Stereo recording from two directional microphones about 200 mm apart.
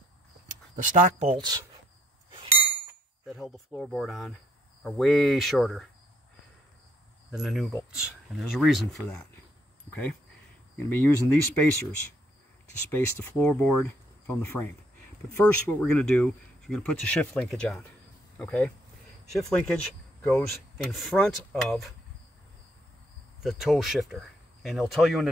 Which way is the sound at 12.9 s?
10° left (ahead or behind).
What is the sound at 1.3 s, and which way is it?
Speech, 20° right (ahead or behind).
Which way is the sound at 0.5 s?
40° right (ahead or behind).